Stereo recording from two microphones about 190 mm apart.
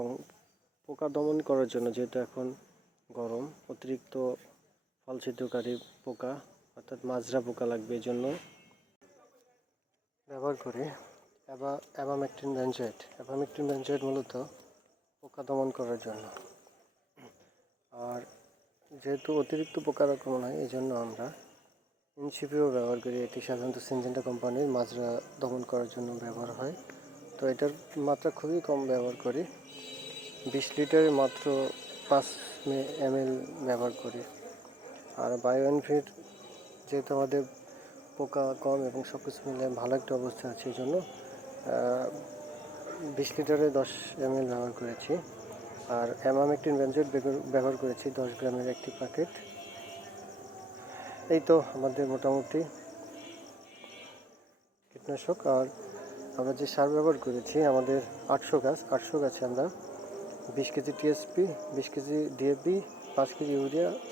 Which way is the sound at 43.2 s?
10° right (ahead or behind).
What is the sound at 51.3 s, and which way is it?
Speech, 15° right (ahead or behind).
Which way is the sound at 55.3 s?
25° right (ahead or behind).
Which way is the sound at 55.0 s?
15° right (ahead or behind).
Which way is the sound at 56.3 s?
20° right (ahead or behind).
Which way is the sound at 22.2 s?
15° right (ahead or behind).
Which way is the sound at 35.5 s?
10° right (ahead or behind).